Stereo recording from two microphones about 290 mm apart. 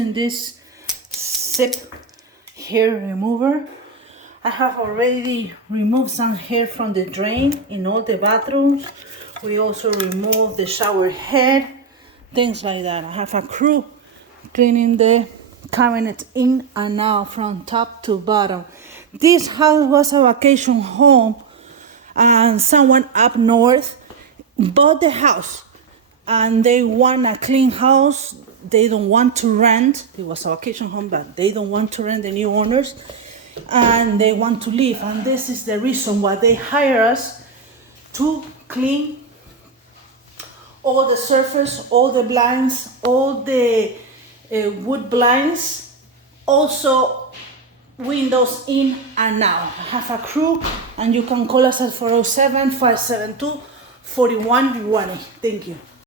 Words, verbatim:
In this Zip hair remover, I have already removed some hair from the drain in all the bathrooms. We also removed the shower head, things like that. I have a crew cleaning the cabinets in and out from top to bottom. This house was a vacation home, and someone up north bought the house and they want a clean house. They don't want to rent. It was a vacation home, but they don't want to rent, the new owners, and they want to live. And this is the reason why they hire us to clean all the surface, all the blinds, all the uh, wood blinds, also windows in and out. I have a crew, and you can call us at four oh seven, five seven two, four one one oh. Thank you.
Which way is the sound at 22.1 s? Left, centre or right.
Right.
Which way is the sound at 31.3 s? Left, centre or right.
Centre.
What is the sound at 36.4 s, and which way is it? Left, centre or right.
Speech, centre.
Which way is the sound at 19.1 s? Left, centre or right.
Centre.